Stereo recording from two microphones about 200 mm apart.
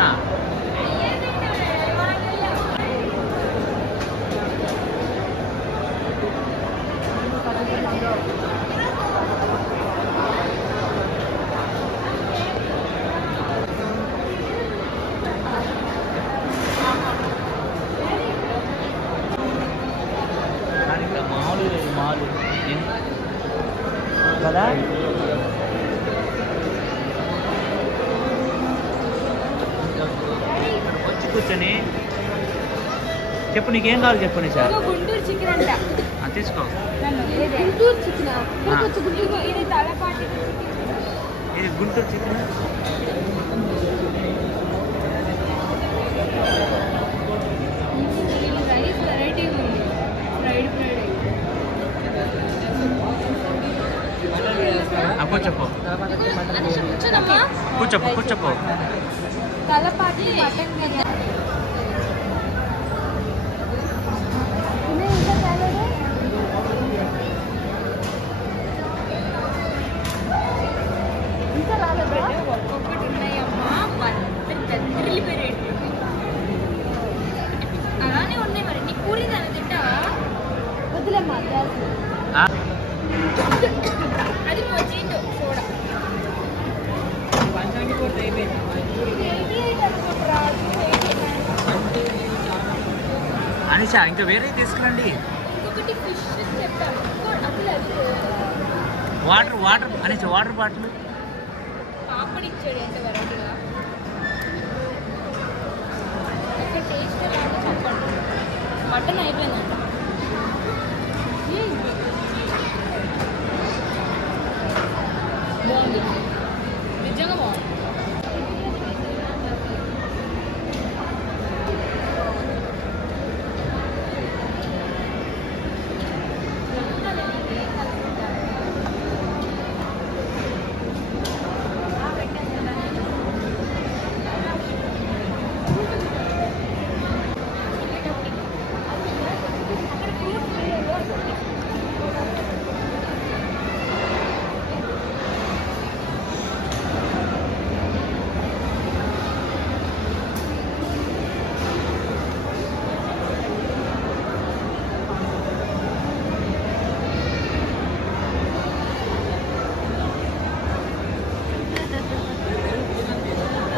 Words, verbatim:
కదా వచ్చి కూర్చొని చెప్పు నీకేం కావాలి చెప్పండి సార్ గుంటూరు చికెన్ అంట అది తీసుకో గుంటూరు చికెన్ ఇది తలపాటి ఇది గుంటూరు చికెన్ రైస్ వెరైటీ ఉంది ఫ్రైడ్ ఫ్రైడ్ కూర్చోపో కూర్చోపో కూర్చోపో తలపాటి మటన్ బిర్యానీ ఇంకా రాలేదా ఒక్కొక్కటి ఉన్నాయమ్మా అలానే ఉన్నాయి మరి నీ పూరి దాన్ని తింటావా వద్దులేమ్మా అది మోజిటో సోడా పంచాంగి కూడా అయిపోయింది అనిషా ఇంకా వేరే తీసుకురండి ఇంకొకటి ఫిష్ చెప్తాను water water Anisha water bottle papdi ఇచ్చాడు ఎంత వెరైటీగా ఒక టేస్ట్ లాగా చెప్పండి మటన్ అయిపోయిందంట బాగుంది నిజంగా బాగుంది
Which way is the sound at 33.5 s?
Centre (ahead or behind).